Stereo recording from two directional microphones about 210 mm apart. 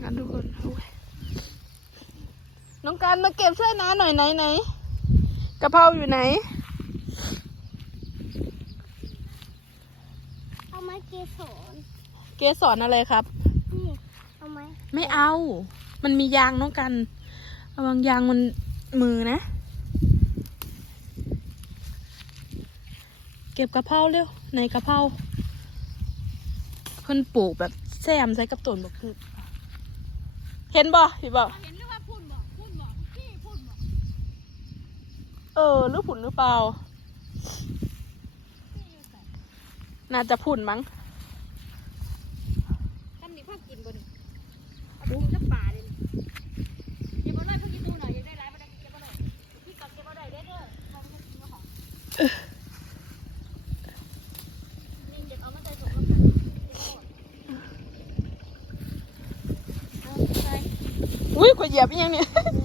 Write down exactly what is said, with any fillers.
งานทุกคนน้องการมาเก็บช่วยน้าหน่อยไหนไหนกะเพราอยู่ไหนเอาไม้เกสรเกสรอะไรครับนี่เอาไหมไม่เอามันมียางน้องกันระวังยางมันมือนะเก็บกะเพราเร็วในกะเพราเพิ่นปลูกแบบแซมใส่กับต้นบักคือเห็นบ่พี่บ่เห็นหรือว่าพุ่นบ่พุ่นบ่พี่พุ่นบ่เออหรือพุ่นหรือเปล่าน่าจะพุ่นมั้งทำนี่พ่อกินบ่นี่เอาไปกินกับป่าเลยเก็บเอาหน่อยพ่อกินดูหน่อยอยากได้ร้ายมาได้เก็บเอาหน่อยพี่กัดเก็บเอาได้เด้อเด้อเขาไม่กินก็ของนี่เด็กเอามาใส่ถุงมาอุ้ยขวดเหยียบยังเนี่ย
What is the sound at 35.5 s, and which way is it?
Speech, 30° left (ahead or behind).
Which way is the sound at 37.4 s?
30° left (ahead or behind).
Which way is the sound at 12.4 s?
35° left (ahead or behind).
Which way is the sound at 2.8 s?
30° left (ahead or behind).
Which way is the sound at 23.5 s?
30° left (ahead or behind).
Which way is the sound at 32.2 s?
40° left (ahead or behind).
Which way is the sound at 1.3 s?
25° left (ahead or behind).